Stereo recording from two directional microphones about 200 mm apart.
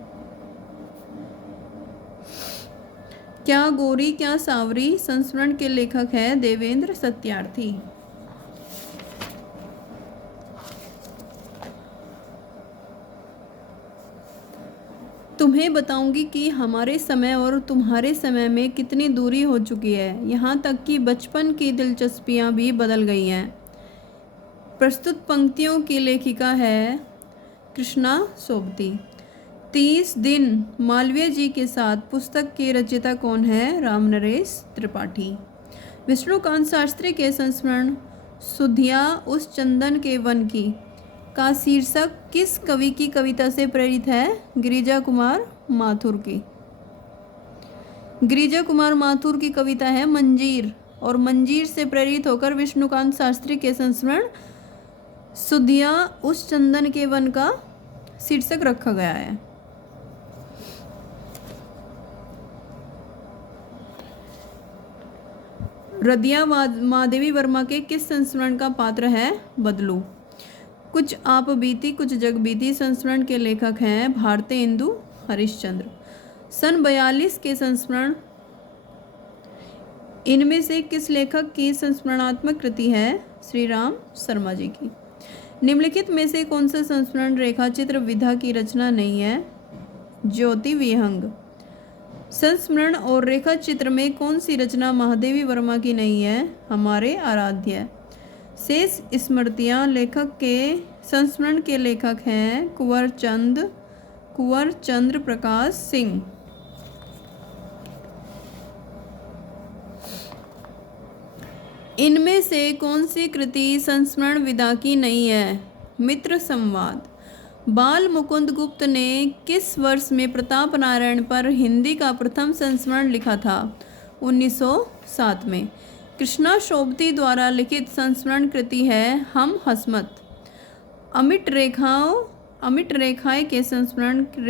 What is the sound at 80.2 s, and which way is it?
A woman's voice, 55° left (ahead or behind).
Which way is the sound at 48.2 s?
55° left (ahead or behind).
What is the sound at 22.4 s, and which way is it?
Speech, 55° left (ahead or behind).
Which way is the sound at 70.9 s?
55° left (ahead or behind).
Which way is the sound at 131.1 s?
60° left (ahead or behind).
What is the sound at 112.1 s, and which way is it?
A woman's voice, 55° left (ahead or behind).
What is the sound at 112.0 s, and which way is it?
Speech, 60° left (ahead or behind).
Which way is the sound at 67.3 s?
50° left (ahead or behind).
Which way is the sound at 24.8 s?
55° left (ahead or behind).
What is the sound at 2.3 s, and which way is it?
Music, 55° left (ahead or behind).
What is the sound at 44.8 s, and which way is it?
Speech, 55° left (ahead or behind).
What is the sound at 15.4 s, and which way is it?
A woman's voice, 55° left (ahead or behind).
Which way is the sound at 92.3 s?
55° left (ahead or behind).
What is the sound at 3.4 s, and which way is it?
A woman's voice, 55° left (ahead or behind).